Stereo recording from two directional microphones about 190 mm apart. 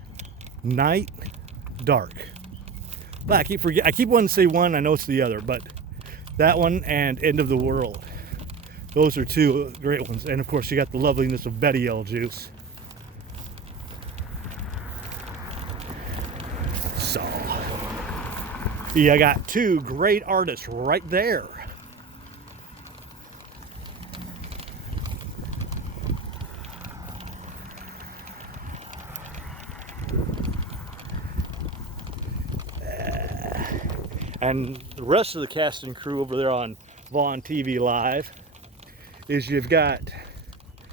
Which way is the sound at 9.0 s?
50° right (ahead or behind).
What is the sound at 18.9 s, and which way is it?
Speech, 45° right (ahead or behind).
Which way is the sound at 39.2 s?
60° right (ahead or behind).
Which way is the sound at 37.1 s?
45° right (ahead or behind).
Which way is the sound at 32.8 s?
55° right (ahead or behind).